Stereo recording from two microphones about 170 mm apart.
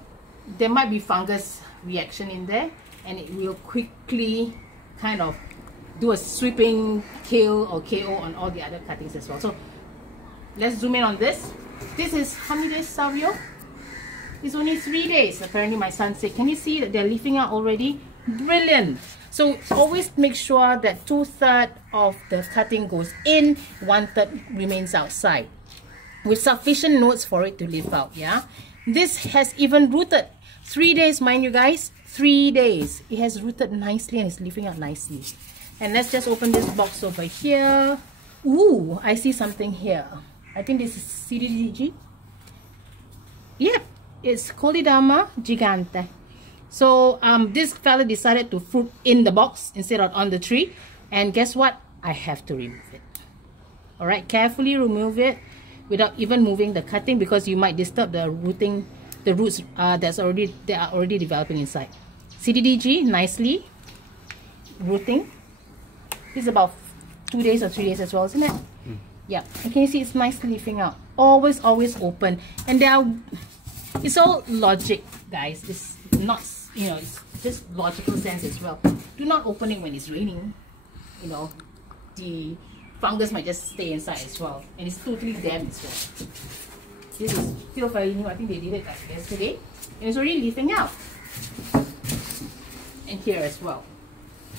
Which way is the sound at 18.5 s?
65° right (ahead or behind).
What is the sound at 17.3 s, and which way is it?
Speech, 30° right (ahead or behind).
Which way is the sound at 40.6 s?
80° right.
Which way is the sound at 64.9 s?
55° right (ahead or behind).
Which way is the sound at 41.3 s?
90° right.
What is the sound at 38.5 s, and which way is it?
A woman's voice, 90° right.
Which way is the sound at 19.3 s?
85° right.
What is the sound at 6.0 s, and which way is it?
Speech, 15° right (ahead or behind).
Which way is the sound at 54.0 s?
60° right (ahead or behind).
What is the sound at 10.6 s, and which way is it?
A woman's voice, 25° right (ahead or behind).